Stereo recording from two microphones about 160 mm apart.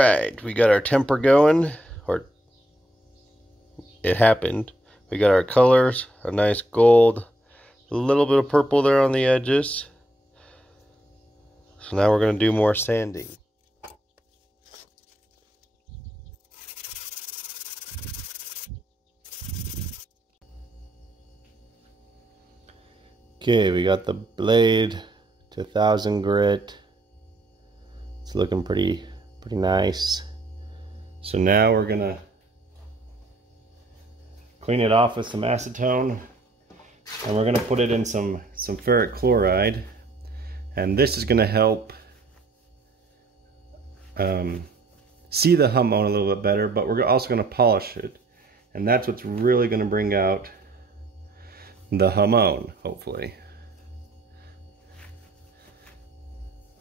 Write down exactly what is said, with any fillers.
Alright, we got our temper going, or it happened. We got our colors, a nice gold, a little bit of purple there on the edges. So now we're going to do more sanding. Okay, we got the blade to one thousand grit. It's looking pretty pretty nice. So now we're gonna clean it off with some acetone, and we're gonna put it in some some ferric chloride, and this is gonna help um, see the hump bone a little bit better, but we're also gonna polish it, and that's what's really gonna bring out the hamon, hopefully.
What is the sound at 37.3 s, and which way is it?
Speech, 40° right (ahead or behind).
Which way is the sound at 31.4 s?
65° right (ahead or behind).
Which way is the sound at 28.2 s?
25° right (ahead or behind).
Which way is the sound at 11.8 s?
5° left (ahead or behind).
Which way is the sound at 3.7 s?
10° left (ahead or behind).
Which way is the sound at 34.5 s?
40° right (ahead or behind).